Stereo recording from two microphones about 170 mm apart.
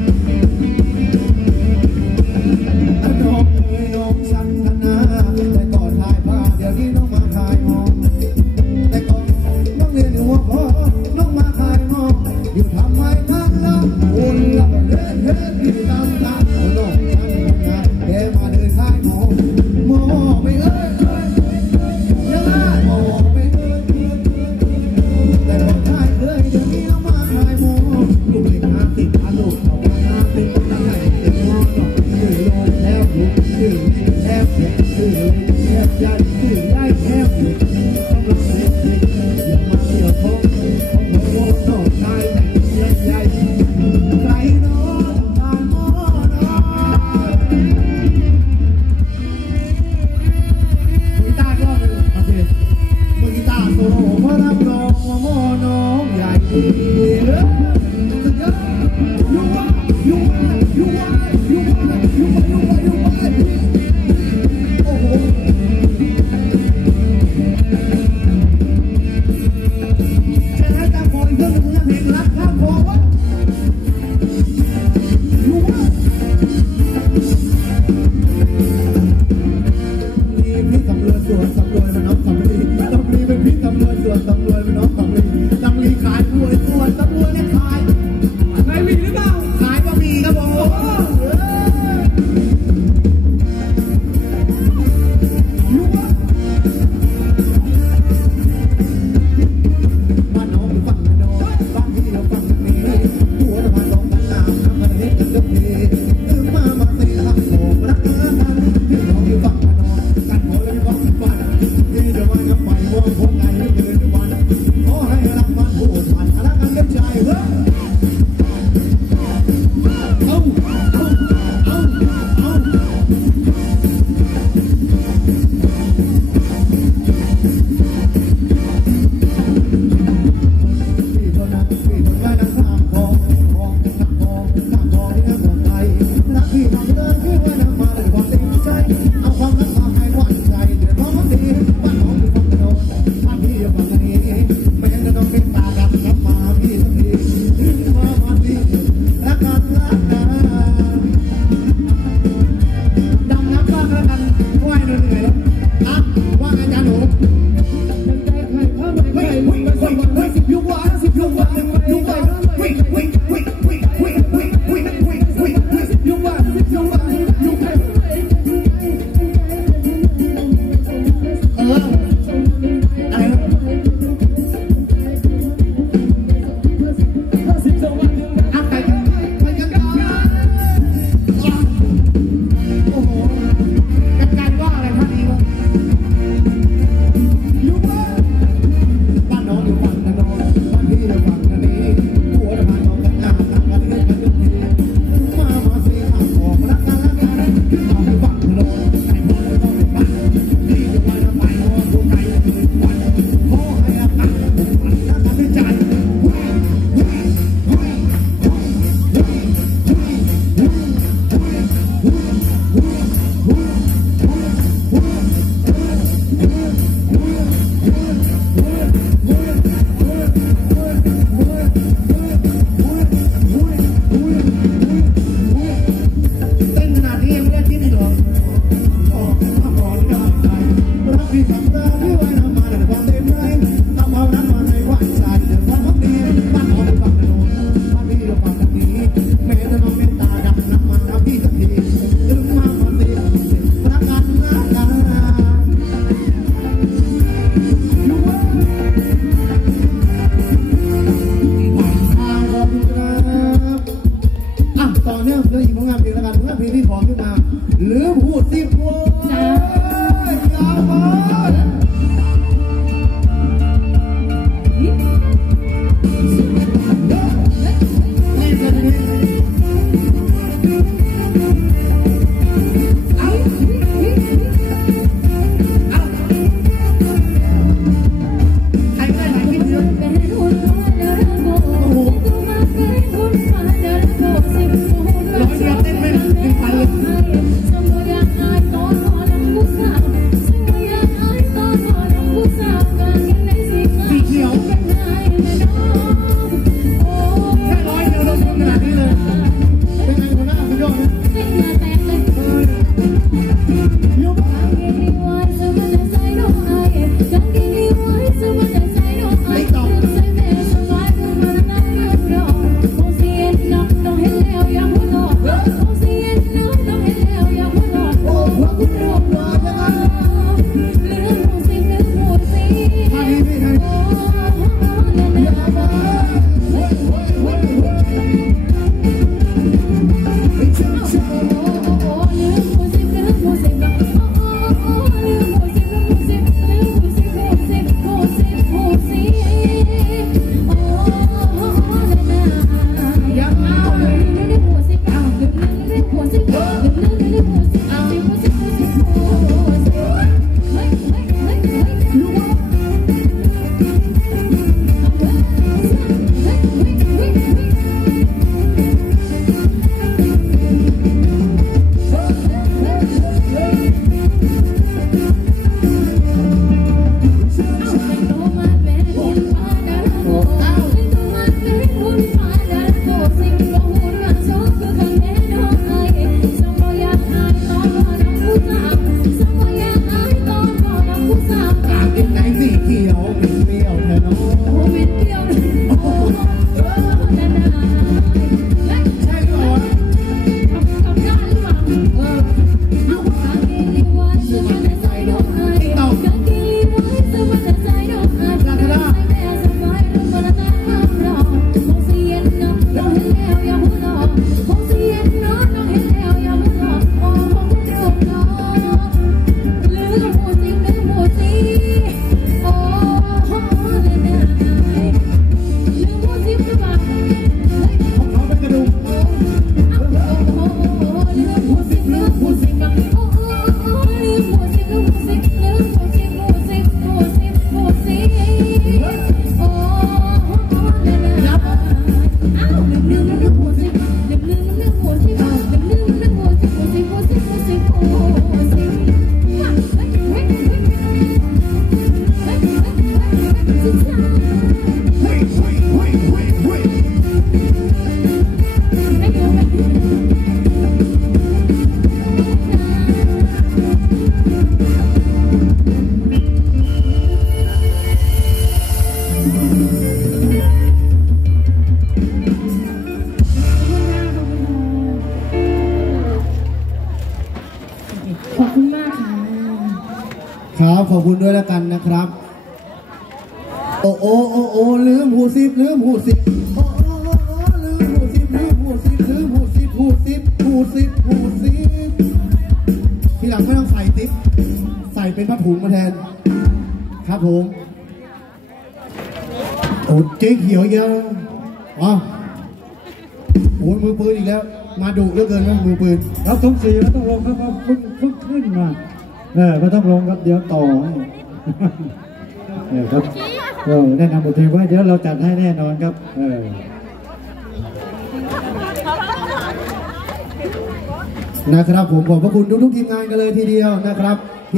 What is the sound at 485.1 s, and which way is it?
Speech, 55° right (ahead or behind).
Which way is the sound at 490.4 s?
55° right (ahead or behind).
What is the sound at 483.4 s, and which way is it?
Music, 55° right (ahead or behind).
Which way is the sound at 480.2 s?
55° right (ahead or behind).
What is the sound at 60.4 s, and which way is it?
Music, 55° right (ahead or behind).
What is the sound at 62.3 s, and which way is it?
Music, 55° right (ahead or behind).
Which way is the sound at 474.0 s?
55° right (ahead or behind).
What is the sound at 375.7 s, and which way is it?
Music, 55° right (ahead or behind).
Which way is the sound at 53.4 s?
55° right (ahead or behind).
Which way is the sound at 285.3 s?
55° right (ahead or behind).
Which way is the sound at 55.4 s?
55° right (ahead or behind).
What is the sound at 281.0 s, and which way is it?
Music, 55° right (ahead or behind).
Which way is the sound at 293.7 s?
55° right (ahead or behind).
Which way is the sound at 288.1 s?
55° right (ahead or behind).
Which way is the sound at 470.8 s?
55° right (ahead or behind).